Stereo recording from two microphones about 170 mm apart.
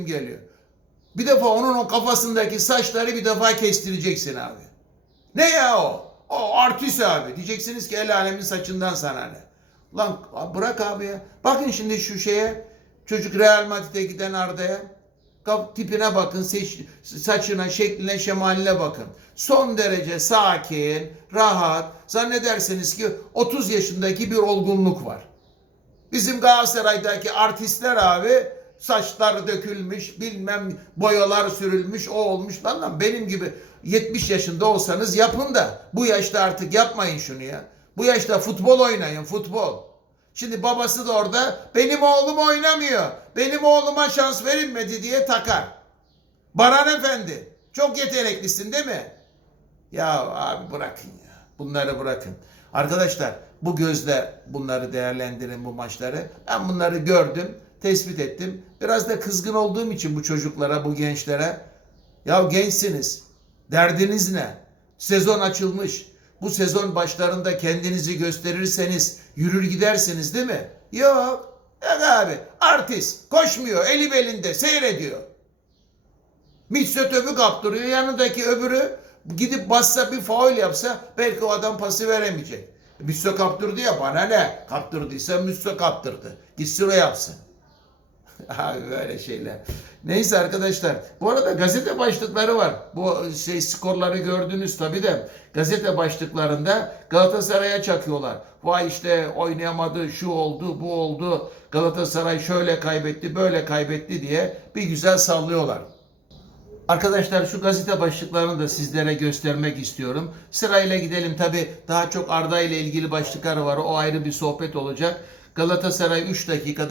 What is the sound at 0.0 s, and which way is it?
A man's voice, 15° right (ahead or behind).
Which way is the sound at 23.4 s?
15° right (ahead or behind).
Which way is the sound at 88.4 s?
15° right (ahead or behind).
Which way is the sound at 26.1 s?
15° right (ahead or behind).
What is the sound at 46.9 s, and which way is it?
Speech, 15° right (ahead or behind).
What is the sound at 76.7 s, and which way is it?
A man's voice, 15° right (ahead or behind).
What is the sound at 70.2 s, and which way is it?
A man's voice, 15° right (ahead or behind).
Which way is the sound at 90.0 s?
15° right (ahead or behind).